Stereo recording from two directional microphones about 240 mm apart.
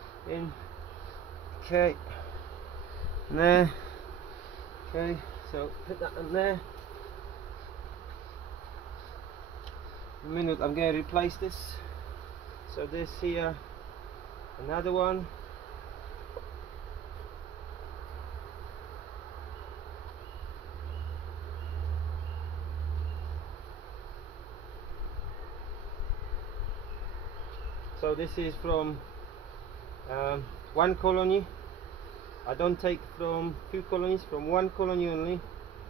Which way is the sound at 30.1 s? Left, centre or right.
Left.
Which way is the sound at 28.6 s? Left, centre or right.
Left.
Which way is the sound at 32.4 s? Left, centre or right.
Left.